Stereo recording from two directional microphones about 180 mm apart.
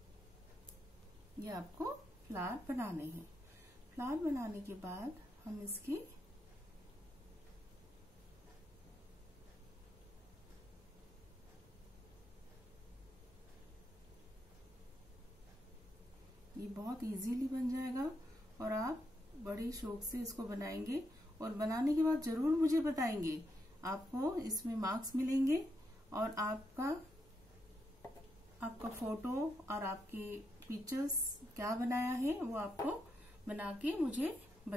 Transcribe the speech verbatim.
ये आपको फ्लावर बनाने हैं। फ्लावर बनाने के बाद हम इसकी ये बहुत इजीली बन जाएगा और आप बड़े शौक से इसको बनाएंगे और बनाने के बाद जरूर मुझे बताएंगे। आपको इसमें मार्क्स मिलेंगे और आपका आपका फोटो और आपके पिक्चर्स क्या बनाया है वो आपको बना के मुझे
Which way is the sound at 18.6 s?
15° right (ahead or behind).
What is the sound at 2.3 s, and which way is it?
Speech, 15° right (ahead or behind).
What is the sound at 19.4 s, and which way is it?
Speech, 20° right (ahead or behind).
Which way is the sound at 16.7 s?
20° right (ahead or behind).